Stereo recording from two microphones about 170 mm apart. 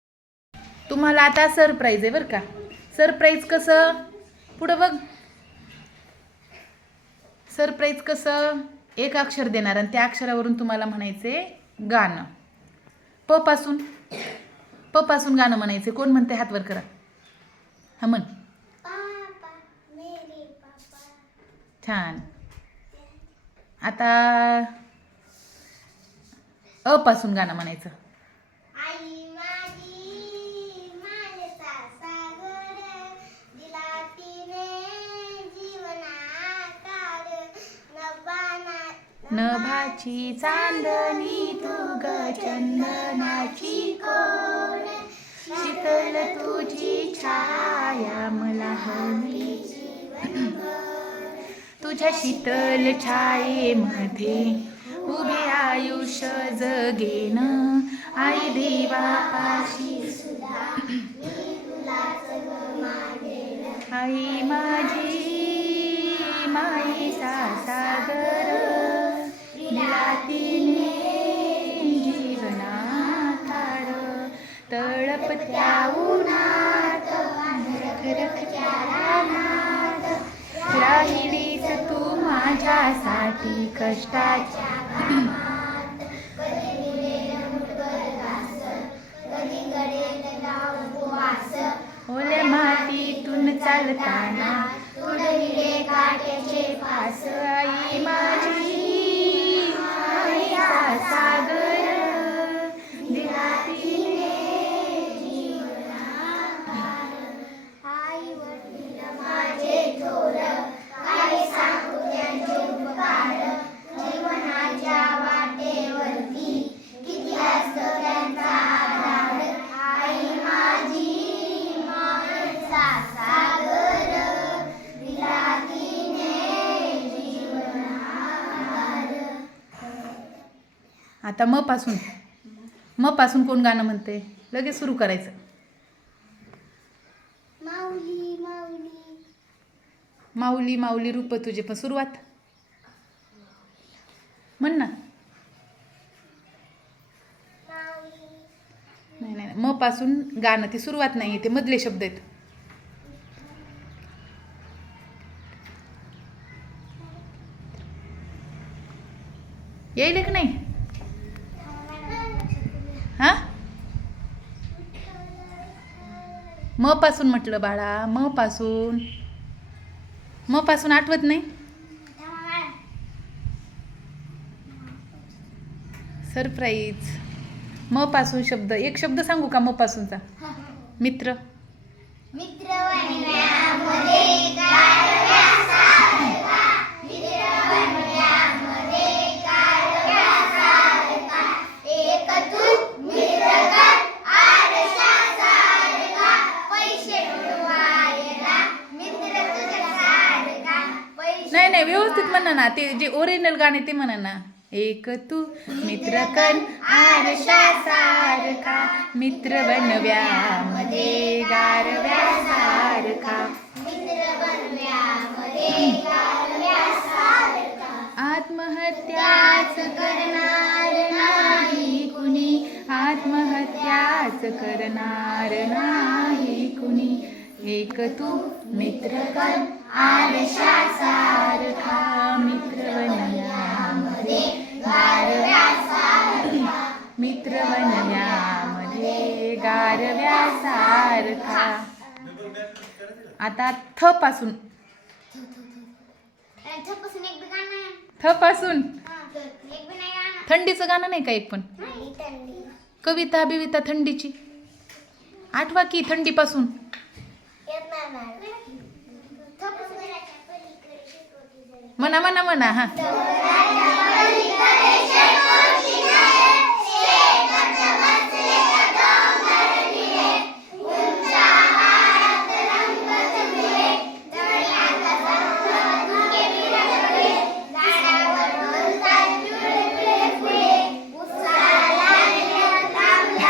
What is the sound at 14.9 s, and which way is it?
A woman's voice, 10° right (ahead or behind).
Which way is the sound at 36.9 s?
10° right (ahead or behind).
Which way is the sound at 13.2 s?
10° right (ahead or behind).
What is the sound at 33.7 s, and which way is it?
Child singing, 15° right (ahead or behind).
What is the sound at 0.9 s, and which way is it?
A woman's voice, 5° right (ahead or behind).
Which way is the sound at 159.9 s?
5° right (ahead or behind).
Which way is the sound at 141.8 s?
Centre (ahead or behind).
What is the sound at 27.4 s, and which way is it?
Child singing, 15° right (ahead or behind).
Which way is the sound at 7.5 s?
10° right (ahead or behind).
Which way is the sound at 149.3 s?
5° right (ahead or behind).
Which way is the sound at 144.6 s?
5° right (ahead or behind).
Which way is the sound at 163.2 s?
5° right (ahead or behind).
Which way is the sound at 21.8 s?
15° right (ahead or behind).